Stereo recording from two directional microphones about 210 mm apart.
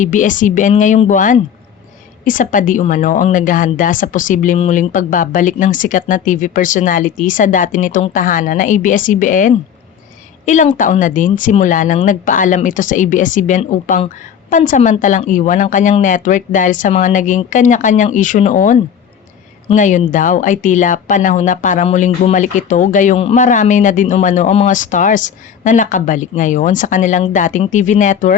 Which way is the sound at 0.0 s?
35° left (ahead or behind).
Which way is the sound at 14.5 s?
35° left (ahead or behind).